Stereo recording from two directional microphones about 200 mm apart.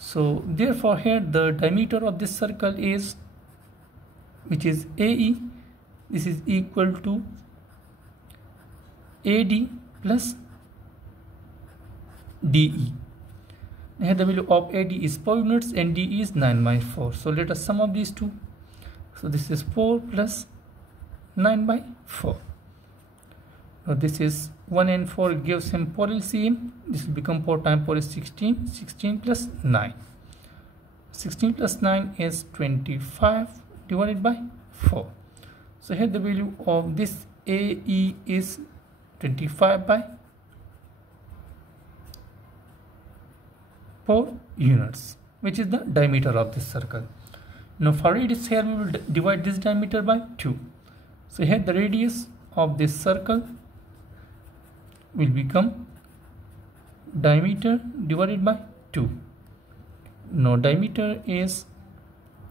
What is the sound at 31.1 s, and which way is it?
Speech, 30° right (ahead or behind).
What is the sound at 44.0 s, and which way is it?
A woman's voice, 35° right (ahead or behind).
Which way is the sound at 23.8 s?
30° right (ahead or behind).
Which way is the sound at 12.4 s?
30° right (ahead or behind).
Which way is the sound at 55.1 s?
35° right (ahead or behind).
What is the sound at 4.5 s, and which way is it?
Speech, 35° right (ahead or behind).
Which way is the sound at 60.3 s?
30° right (ahead or behind).